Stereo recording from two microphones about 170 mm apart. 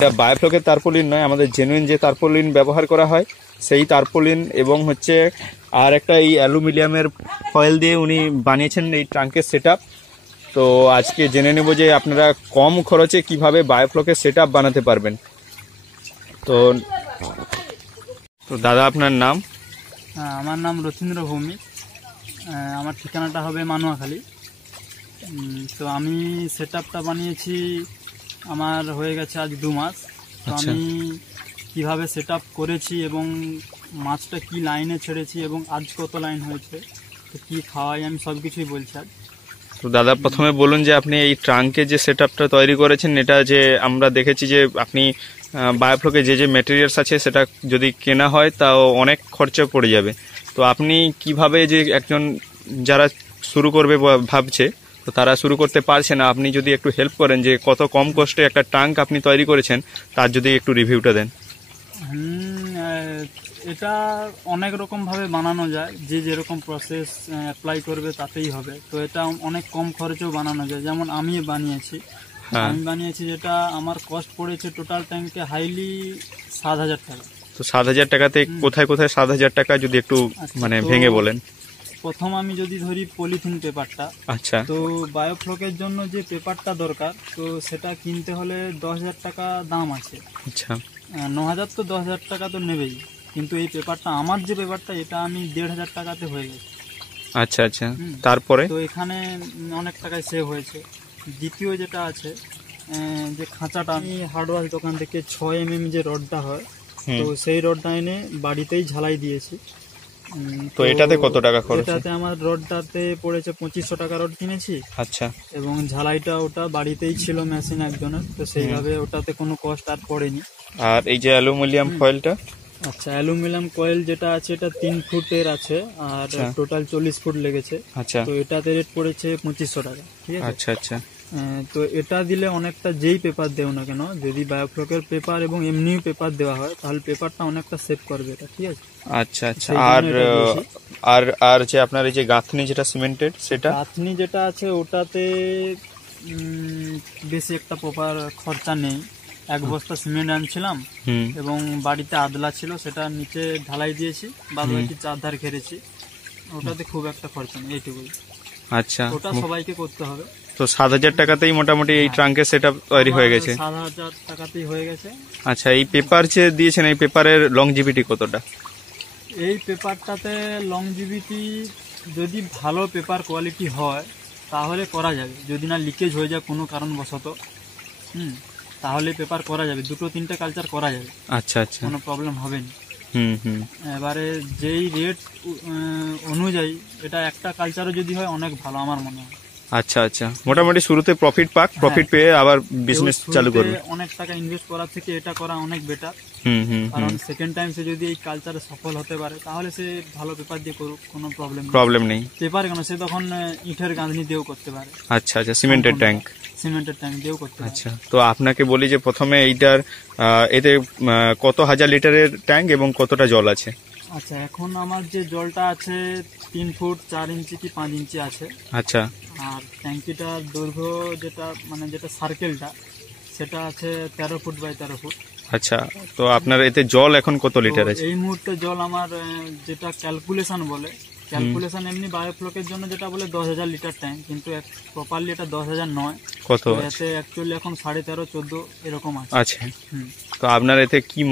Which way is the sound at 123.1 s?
50° left (ahead or behind).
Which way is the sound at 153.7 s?
5° left (ahead or behind).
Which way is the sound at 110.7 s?
5° left (ahead or behind).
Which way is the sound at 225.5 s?
5° left (ahead or behind).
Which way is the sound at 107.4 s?
45° left (ahead or behind).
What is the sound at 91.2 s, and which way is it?
Speech, 25° left (ahead or behind).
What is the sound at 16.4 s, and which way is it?
Speech, 25° left (ahead or behind).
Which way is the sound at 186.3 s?
5° left (ahead or behind).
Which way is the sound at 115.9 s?
45° left (ahead or behind).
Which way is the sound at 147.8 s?
20° left (ahead or behind).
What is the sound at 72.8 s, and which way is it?
Speech, 25° left (ahead or behind).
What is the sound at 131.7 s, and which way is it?
Speech, 55° left (ahead or behind).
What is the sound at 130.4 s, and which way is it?
Speech, 5° left (ahead or behind).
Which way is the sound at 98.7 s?
20° left (ahead or behind).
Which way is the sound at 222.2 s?
15° left (ahead or behind).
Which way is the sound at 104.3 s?
45° left (ahead or behind).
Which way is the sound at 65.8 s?
10° left (ahead or behind).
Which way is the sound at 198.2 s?
Centre (ahead or behind).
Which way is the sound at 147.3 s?
45° left (ahead or behind).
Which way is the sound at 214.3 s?
35° left (ahead or behind).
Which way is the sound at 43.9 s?
10° left (ahead or behind).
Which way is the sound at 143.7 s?
40° left (ahead or behind).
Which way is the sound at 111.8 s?
45° left (ahead or behind).